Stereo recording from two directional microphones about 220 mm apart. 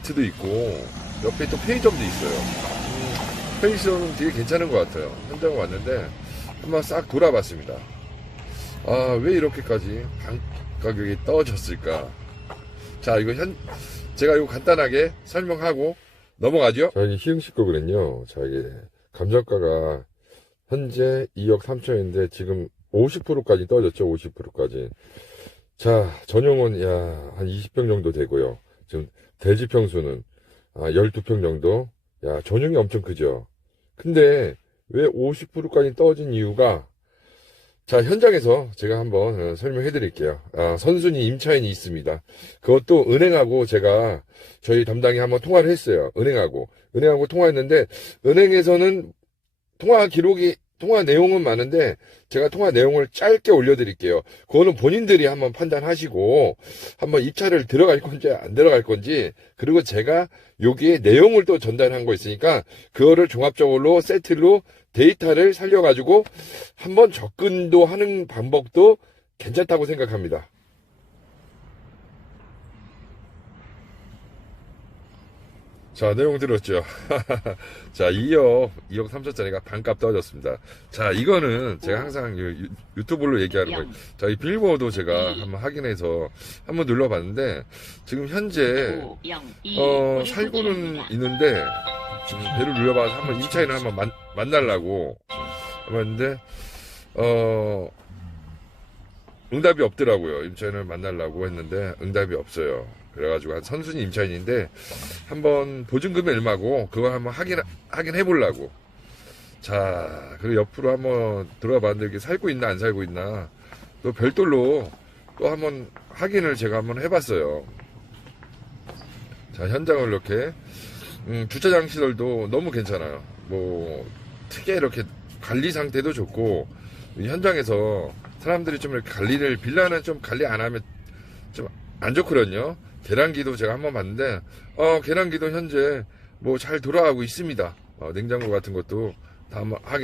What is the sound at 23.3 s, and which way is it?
Speech, 10° left (ahead or behind).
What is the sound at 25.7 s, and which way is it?
Speech, 15° left (ahead or behind).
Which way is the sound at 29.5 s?
10° left (ahead or behind).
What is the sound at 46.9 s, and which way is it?
Speech, 15° left (ahead or behind).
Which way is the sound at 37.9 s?
10° left (ahead or behind).